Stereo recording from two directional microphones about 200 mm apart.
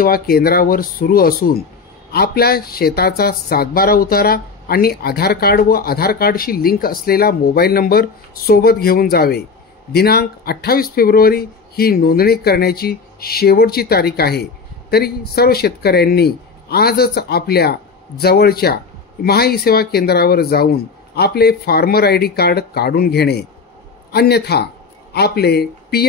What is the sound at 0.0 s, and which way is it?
A woman's voice, 50° left (ahead or behind).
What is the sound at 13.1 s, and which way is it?
A man's voice, 50° left (ahead or behind).